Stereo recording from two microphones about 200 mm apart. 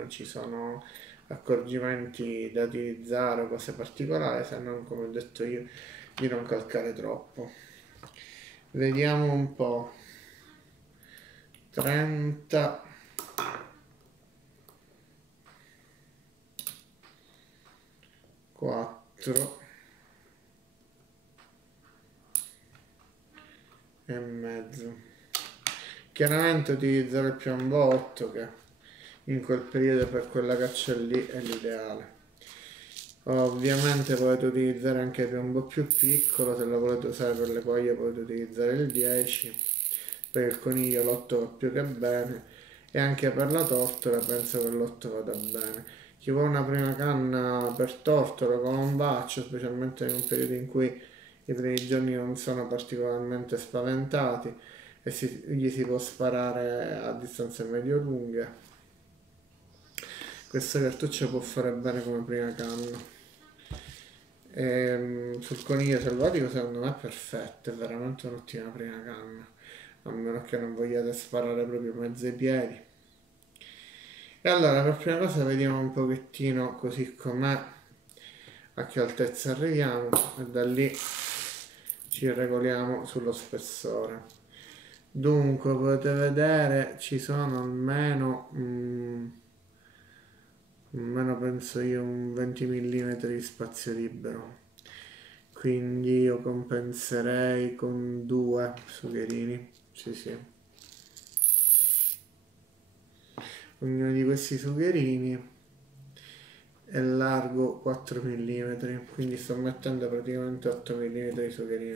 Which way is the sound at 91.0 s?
25° right (ahead or behind).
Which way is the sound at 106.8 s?
30° right (ahead or behind).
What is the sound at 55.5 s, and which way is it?
Speech, 25° right (ahead or behind).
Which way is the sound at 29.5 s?
20° right (ahead or behind).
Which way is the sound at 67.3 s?
30° right (ahead or behind).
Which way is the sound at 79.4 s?
30° right (ahead or behind).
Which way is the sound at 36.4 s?
25° right (ahead or behind).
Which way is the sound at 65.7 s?
25° right (ahead or behind).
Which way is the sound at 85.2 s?
25° right (ahead or behind).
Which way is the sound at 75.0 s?
20° right (ahead or behind).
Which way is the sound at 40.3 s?
25° right (ahead or behind).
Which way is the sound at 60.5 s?
15° right (ahead or behind).